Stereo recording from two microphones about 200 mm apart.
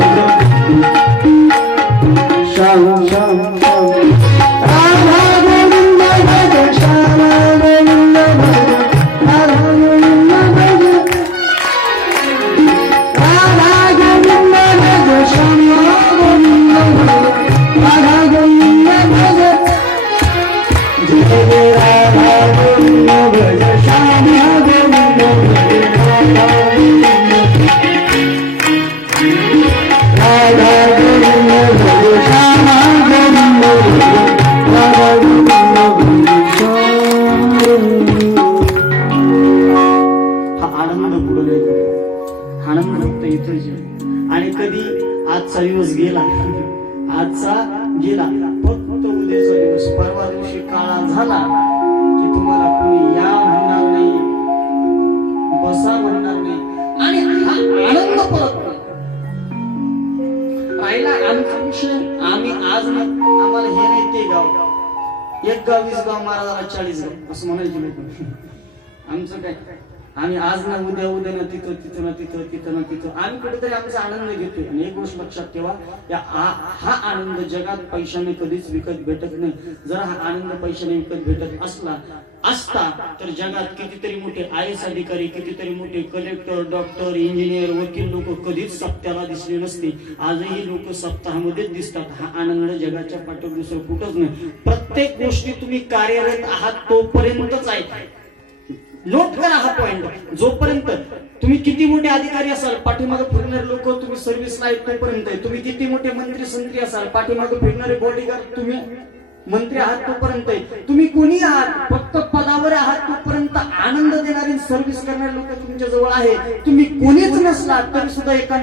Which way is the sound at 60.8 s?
50° right (ahead or behind).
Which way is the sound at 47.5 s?
45° right (ahead or behind).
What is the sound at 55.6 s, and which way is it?
Music, 50° right (ahead or behind).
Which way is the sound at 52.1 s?
50° right (ahead or behind).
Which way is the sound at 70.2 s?
50° right (ahead or behind).